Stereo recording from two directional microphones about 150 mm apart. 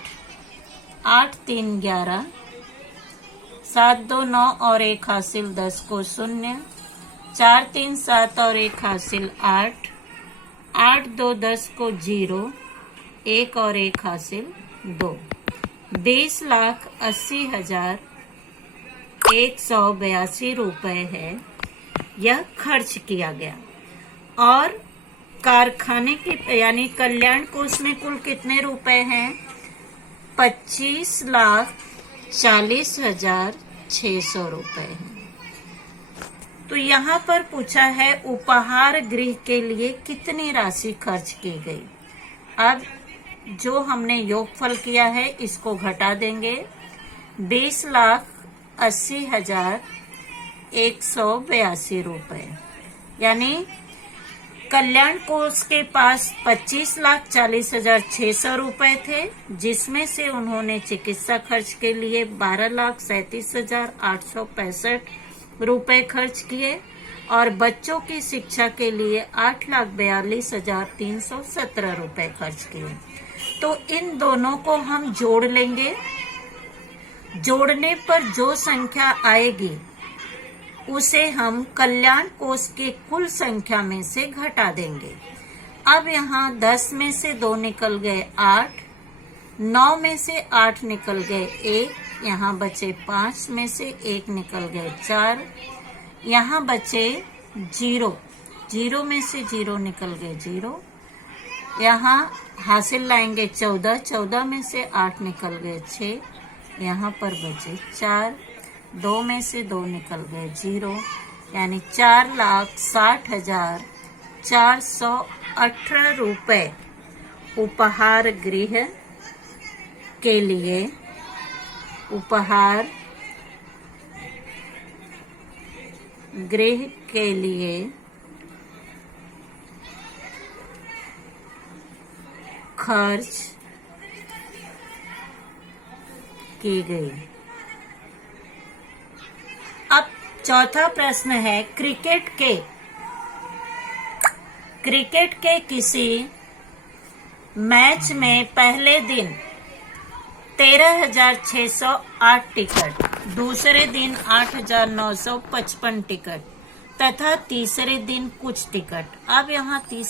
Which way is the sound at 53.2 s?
20° right (ahead or behind).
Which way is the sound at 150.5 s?
10° right (ahead or behind).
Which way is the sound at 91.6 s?
20° right (ahead or behind).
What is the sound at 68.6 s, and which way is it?
A woman's voice, 25° right (ahead or behind).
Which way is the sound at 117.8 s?
20° right (ahead or behind).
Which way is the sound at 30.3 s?
20° right (ahead or behind).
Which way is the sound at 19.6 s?
30° right (ahead or behind).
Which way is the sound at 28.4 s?
25° right (ahead or behind).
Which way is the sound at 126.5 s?
20° right (ahead or behind).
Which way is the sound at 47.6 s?
15° right (ahead or behind).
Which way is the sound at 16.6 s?
30° right (ahead or behind).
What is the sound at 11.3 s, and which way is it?
A woman's voice, 30° right (ahead or behind).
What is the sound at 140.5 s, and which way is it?
A woman's voice, 20° right (ahead or behind).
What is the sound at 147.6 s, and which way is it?
A woman's voice, 15° right (ahead or behind).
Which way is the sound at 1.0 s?
25° right (ahead or behind).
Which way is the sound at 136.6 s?
15° right (ahead or behind).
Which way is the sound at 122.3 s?
20° right (ahead or behind).